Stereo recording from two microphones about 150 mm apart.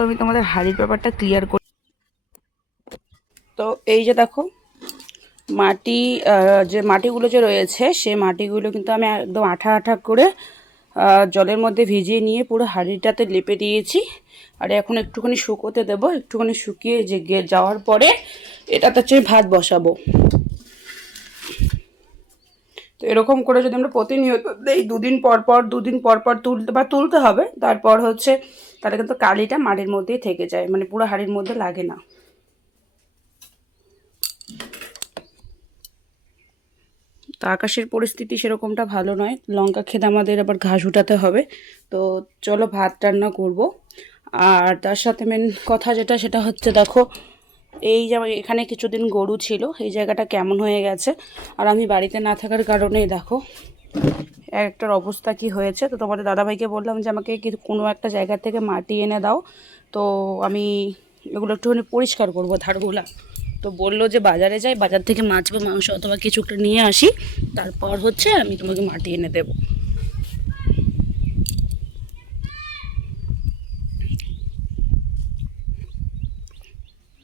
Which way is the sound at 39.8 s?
50° right (ahead or behind).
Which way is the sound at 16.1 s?
10° right (ahead or behind).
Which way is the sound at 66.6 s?
50° right (ahead or behind).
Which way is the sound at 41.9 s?
45° right (ahead or behind).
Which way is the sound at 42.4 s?
25° right (ahead or behind).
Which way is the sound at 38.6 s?
15° right (ahead or behind).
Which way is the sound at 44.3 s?
45° right (ahead or behind).